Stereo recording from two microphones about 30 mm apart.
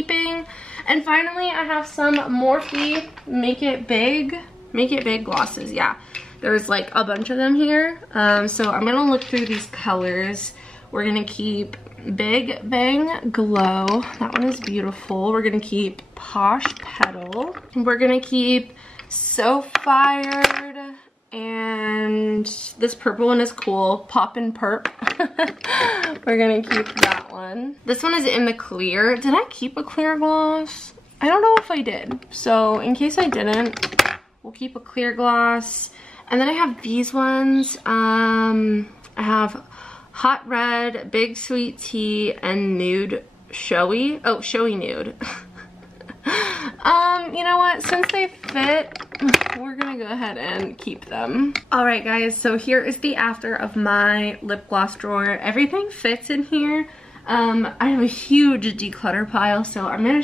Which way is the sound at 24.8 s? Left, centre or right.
Centre.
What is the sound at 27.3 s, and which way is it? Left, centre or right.
Speech, left.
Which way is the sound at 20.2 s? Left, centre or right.
Centre.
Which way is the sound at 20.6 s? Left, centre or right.
Left.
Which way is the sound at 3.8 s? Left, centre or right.
Left.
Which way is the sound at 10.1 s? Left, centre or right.
Left.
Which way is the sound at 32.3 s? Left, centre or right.
Left.